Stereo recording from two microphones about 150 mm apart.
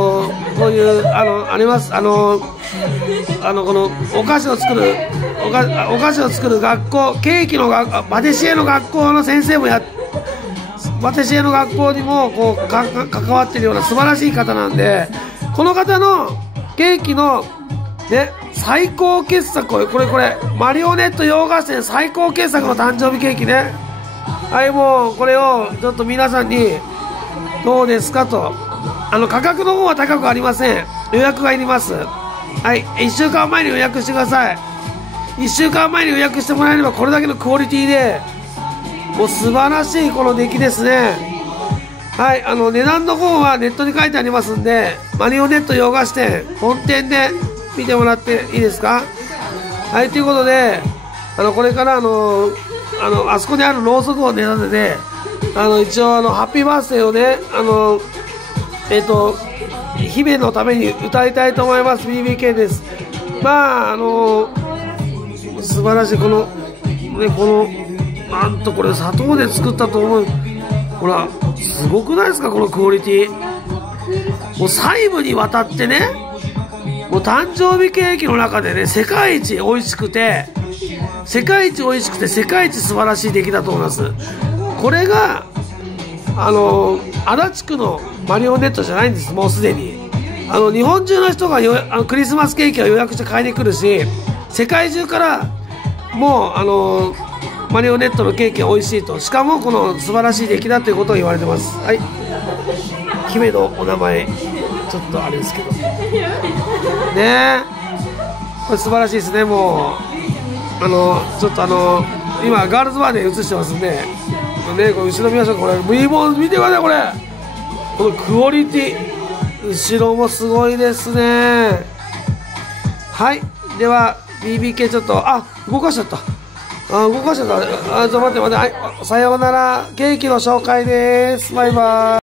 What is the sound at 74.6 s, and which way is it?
Speech, 5° left (ahead or behind).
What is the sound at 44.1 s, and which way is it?
Speech, centre (ahead or behind).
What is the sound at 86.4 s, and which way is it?
Speech, 5° left (ahead or behind).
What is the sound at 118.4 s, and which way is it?
Speech, 10° right (ahead or behind).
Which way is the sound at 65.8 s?
5° left (ahead or behind).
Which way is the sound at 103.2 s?
5° left (ahead or behind).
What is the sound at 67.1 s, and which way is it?
Speech, 15° left (ahead or behind).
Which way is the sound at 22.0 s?
5° left (ahead or behind).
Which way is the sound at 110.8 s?
Centre (ahead or behind).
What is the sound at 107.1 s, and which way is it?
Speech, centre (ahead or behind).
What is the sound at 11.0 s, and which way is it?
Speech, centre (ahead or behind).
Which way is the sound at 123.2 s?
5° left (ahead or behind).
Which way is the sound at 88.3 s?
5° left (ahead or behind).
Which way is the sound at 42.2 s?
Centre (ahead or behind).